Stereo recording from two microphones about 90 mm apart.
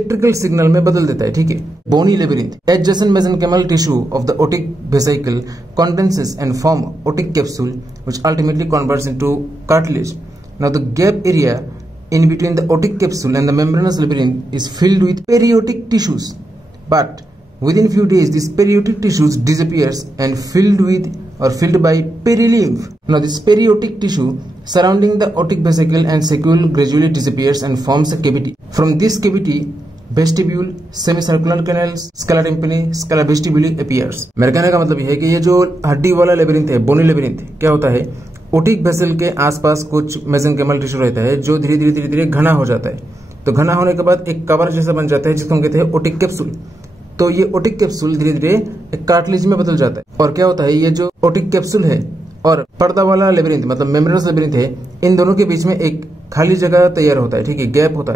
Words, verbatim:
Electrical signal में बदल देता है, ठीक है। बोनी labyrinth, adjacent mesenchymal tissue of the otic vesicle condenses and form otic capsule which ultimately converts into cartilage. Now the gap area in between the otic capsule and the membranous labyrinth is filled with periotic tissues, but within few days these periotic tissues disappears and filled with or filled by perilymph. Now this periotic tissue surrounding the otic vesicle and saccule gradually disappears and forms a cavity. From this cavity vestibule, सेमीसर्कुलर canals, Scala tympany, Scala वेस्टिब्यूली appears. मेरे कहने का मतलब यह है कि ये जो हड्डी वाला लेबिरिंथ है, बोनी लेबिरिंथ, क्या होता है, ओटिक वेसल के आसपास कुछ मेसेंकिमल टिश्यू रहता है जो धीरे धीरे धीरे धीरे घना हो जाता है। तो घना होने के बाद एक कवर जैसा बन जाता है जिसको हम कहते हैं ओटिक कैप्सूल। तो ये ओटिक कैप्सूल धीरे धीरे एक कार्टिलेज में बदल जाता है। और क्या होता है, ये जो ओटिक कैप्सूल है और पर्दा वाला लेबिरिंथ मतलब मेम्ब्रेनस लेबिरिंथ है, इन दोनों के बीच में एक खाली जगह तैयार होता है, ठीक है, गैप होता है।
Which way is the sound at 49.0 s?
45° right (ahead or behind).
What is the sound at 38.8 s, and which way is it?
A man's voice, 30° right (ahead or behind).